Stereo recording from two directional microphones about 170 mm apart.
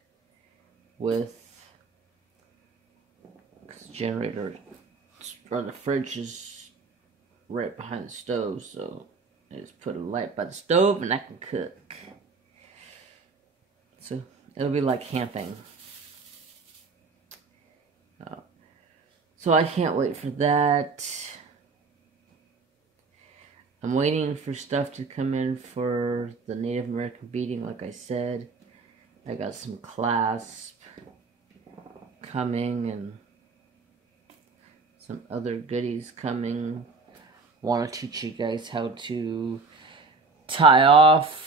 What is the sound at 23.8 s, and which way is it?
Speech, 45° right (ahead or behind).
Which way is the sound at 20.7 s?
40° right (ahead or behind).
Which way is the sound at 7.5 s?
40° right (ahead or behind).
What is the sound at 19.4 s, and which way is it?
Speech, 40° right (ahead or behind).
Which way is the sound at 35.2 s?
40° right (ahead or behind).